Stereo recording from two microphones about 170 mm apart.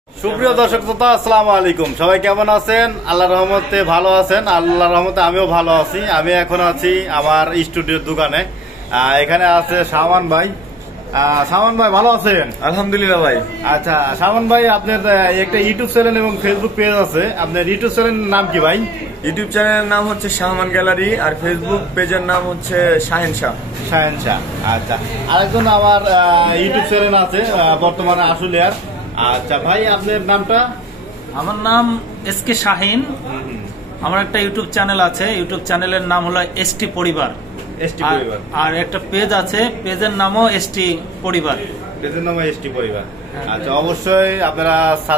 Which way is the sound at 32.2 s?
15° left (ahead or behind).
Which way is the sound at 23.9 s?
20° right (ahead or behind).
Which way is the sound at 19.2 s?
10° left (ahead or behind).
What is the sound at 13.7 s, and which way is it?
A man's voice, 15° right (ahead or behind).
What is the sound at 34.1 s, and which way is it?
Speech, 15° left (ahead or behind).